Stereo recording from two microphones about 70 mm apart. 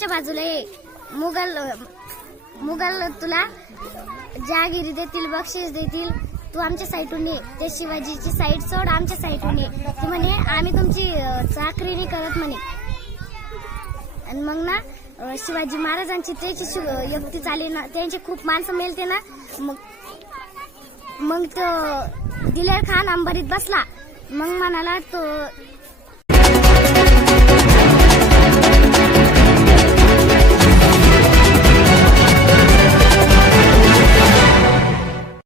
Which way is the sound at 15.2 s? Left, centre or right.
Left.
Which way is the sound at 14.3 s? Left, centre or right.
Left.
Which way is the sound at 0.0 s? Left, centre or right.
Left.